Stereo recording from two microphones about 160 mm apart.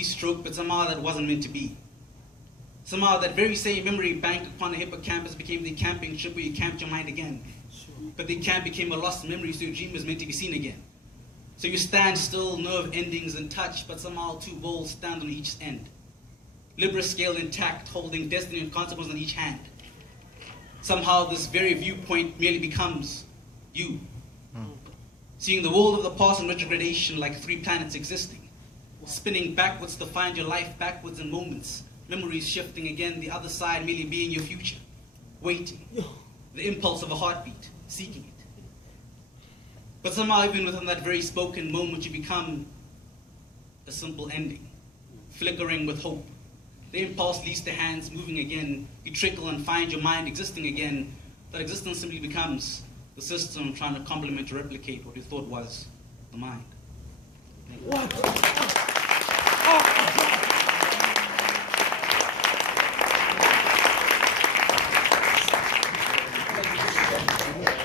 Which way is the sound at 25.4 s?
70° right (ahead or behind).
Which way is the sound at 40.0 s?
70° right (ahead or behind).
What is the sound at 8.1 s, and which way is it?
A man's voice, 70° right (ahead or behind).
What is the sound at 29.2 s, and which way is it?
A man's voice, 65° right (ahead or behind).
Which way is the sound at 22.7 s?
65° right (ahead or behind).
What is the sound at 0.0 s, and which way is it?
A man's voice, 65° right (ahead or behind).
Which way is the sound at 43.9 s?
65° right (ahead or behind).